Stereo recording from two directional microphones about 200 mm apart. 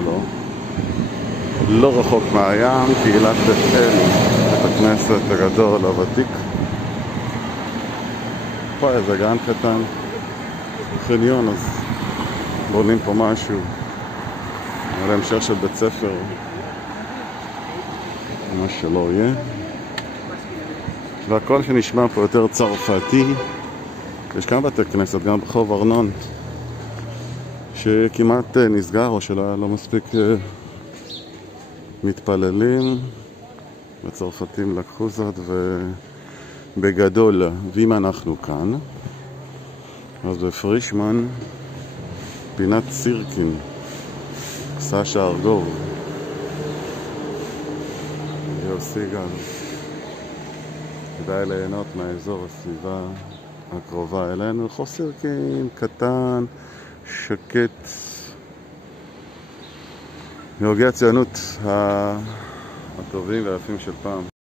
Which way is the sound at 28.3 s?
20° left (ahead or behind).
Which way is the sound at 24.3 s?
35° left (ahead or behind).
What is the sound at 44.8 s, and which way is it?
Speech, 25° left (ahead or behind).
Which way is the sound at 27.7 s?
35° left (ahead or behind).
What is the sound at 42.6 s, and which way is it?
A man's voice, 25° left (ahead or behind).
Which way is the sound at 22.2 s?
20° left (ahead or behind).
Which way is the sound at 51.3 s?
15° left (ahead or behind).